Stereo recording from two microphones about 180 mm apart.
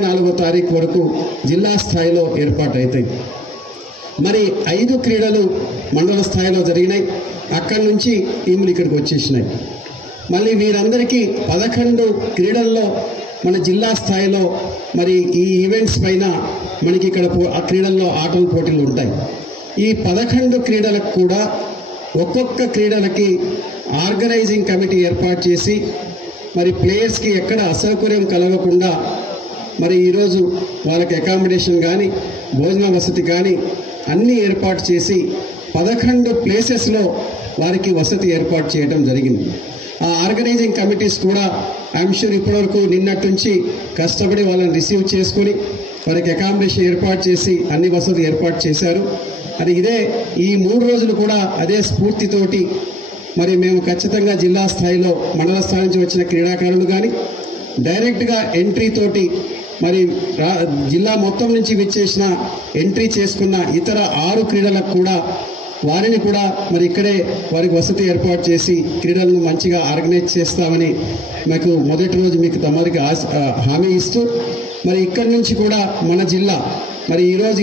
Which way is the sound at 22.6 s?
60° right (ahead or behind).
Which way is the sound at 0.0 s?
60° right (ahead or behind).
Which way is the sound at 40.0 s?
65° right (ahead or behind).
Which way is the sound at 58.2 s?
60° right (ahead or behind).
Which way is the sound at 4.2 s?
60° right (ahead or behind).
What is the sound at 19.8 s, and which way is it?
A man's voice, 60° right (ahead or behind).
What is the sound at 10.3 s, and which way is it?
A man's voice, 60° right (ahead or behind).